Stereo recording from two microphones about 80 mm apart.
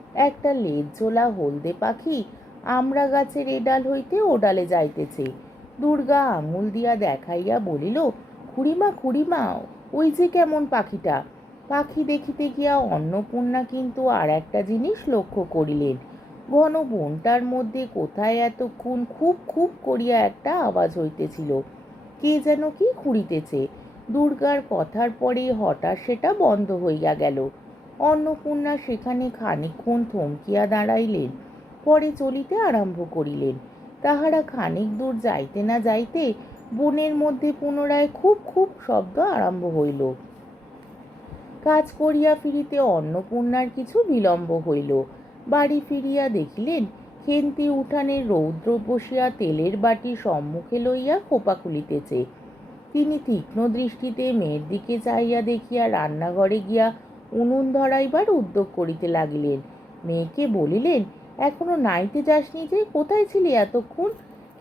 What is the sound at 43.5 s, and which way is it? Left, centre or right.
A woman's voice, left.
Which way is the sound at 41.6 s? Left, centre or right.
Left.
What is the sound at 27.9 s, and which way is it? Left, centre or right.
A woman's voice, left.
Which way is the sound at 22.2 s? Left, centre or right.
Left.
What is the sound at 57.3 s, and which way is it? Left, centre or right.
A woman's voice, left.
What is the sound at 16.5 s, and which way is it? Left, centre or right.
A woman's voice, left.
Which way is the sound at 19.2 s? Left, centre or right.
Left.